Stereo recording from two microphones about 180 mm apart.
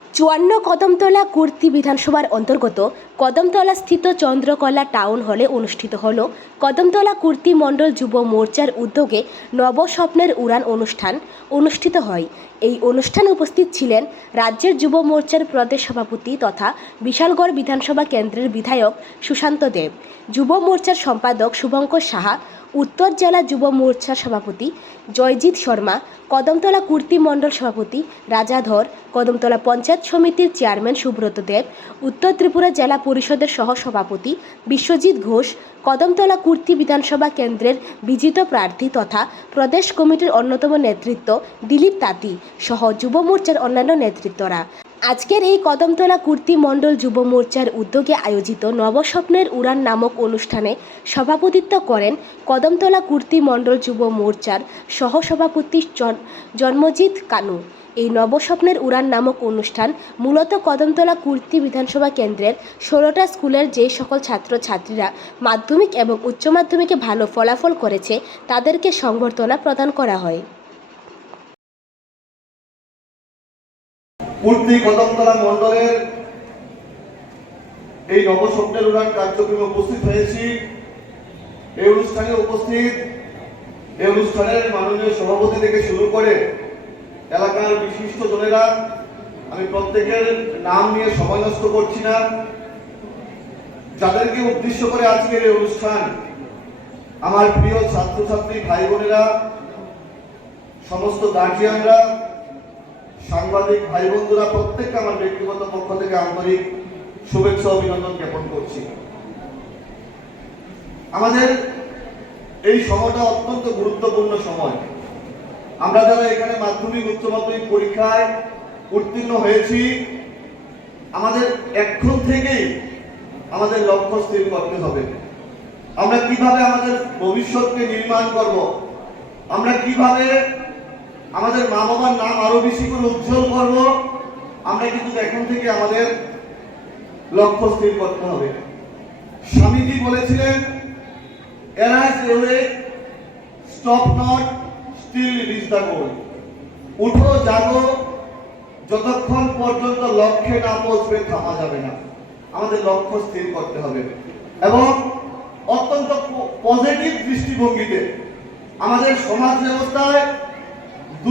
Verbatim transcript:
চুয়ান্ন কদমতলা কুর্তি বিধানসভার অন্তর্গত কদমতলা স্থিত চন্দ্রকলা টাউন হলে অনুষ্ঠিত হল কদমতলা কুর্তি মণ্ডল যুব মোর্চার উদ্যোগে নবস্বপ্নের উড়ান অনুষ্ঠান অনুষ্ঠিত হয়। এই অনুষ্ঠানে উপস্থিত ছিলেন রাজ্যের যুব মোর্চার প্রদেশ সভাপতি তথা বিশালগড় বিধানসভা কেন্দ্রের বিধায়ক সুশান্ত দেব, যুব মোর্চার সম্পাদক শুভঙ্কর সাহা, উত্তর জেলা যুব মোর্চার সভাপতি জয়জিৎ শর্মা, কদমতলা কুর্তি মণ্ডল সভাপতি রাজা ধর, কদমতলা পঞ্চায়েত সমিতির চেয়ারম্যান সুব্রত দেব, উত্তর ত্রিপুরা জেলা পরিষদের সহ সভাপতি বিশ্বজিৎ ঘোষ, কদমতলা কুর্তি বিধানসভা কেন্দ্রের বিজিত প্রার্থী তথা প্রদেশ কমিটির অন্যতম নেতৃত্ব দিলীপ তাঁতি সহ যুব মোর্চার অন্যান্য নেতৃত্বরা আজকের এই কদমতলা কুর্তি মণ্ডল যুব মোর্চার উদ্যোগে আয়োজিত নবস্বপ্নের উড়ান নামক অনুষ্ঠানে সভাপতিত্ব করেন কদমতলা কুর্তি মণ্ডল যুব মোর্চার সহসভাপতি জন্মজিৎ কানু। এই নবস্বপ্নের উড়ান নামক অনুষ্ঠান মূলত কদমতলা কুর্তি বিধানসভা কেন্দ্রের ষোলোটা স্কুলের যে সকল ছাত্রছাত্রীরা মাধ্যমিক এবং উচ্চ মাধ্যমিকে ভালো ফলাফল করেছে তাদেরকে সংবর্ধনা প্রদান করা হয়। কুর্তি কদমতলা মণ্ডলের এই নবস্বপ্নের উড়ান কার্যক্রমে উপস্থিত হয়েছি। এই অনুষ্ঠানে উপস্থিত এই অনুষ্ঠানের মাননীয় সভাপতি থেকে শুরু করে এলাকার বিশিষ্ট জনেরা, আমি প্রত্যেকের নাম নিয়ে সময় নষ্ট করছি না, যাদেরকে উদ্দেশ্য করে আজকের এই অনুষ্ঠান, আমার প্রিয় ছাত্রছাত্রী ভাই বোনেরা, সমস্ত গার্জিয়ানরা, সাংবাদিক ভাই বন্ধুরা, প্রত্যেককে আমার ব্যক্তিগত পক্ষ থেকে আন্তরিক শুভেচ্ছা অভিনন্দন জ্ঞাপন করছি। আমাদের এই সময়টা অত্যন্ত গুরুত্বপূর্ণ সময়। আমরা যারা এখানে মাধ্যমিক উচ্চ মাধ্যমিক পরীক্ষায় উত্তীর্ণ হয়েছি, আমাদের এখন থেকেই আমাদের লক্ষ্য স্থির করতে হবে। আমরা কিভাবে আমাদের ভবিষ্যৎকে নির্মাণ করব, আমরা কিভাবে আমাদের মা বাবার নাম আরো বেশি করে উজ্জ্বল করব, আমরা কিন্তু এখন থেকে আমাদের লক্ষ্য স্থির করতে হবে। স্বামীজি বলেছিলেন, এরাজ away stop not still reach the গোল। উঠো জাগো, যতক্ষণ পর্যন্ত লক্ষ্যে না পৌঁছবে থামা যাবে না। আমাদের লক্ষ্য স্থির করতে হবে এবং অত্যন্ত পজিটিভ দৃষ্টিভঙ্গিতে আমাদের সমাজ ব্যবস্থায়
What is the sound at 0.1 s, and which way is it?
A woman's voice, 20° left (ahead or behind).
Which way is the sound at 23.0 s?
15° left (ahead or behind).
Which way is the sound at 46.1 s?
15° left (ahead or behind).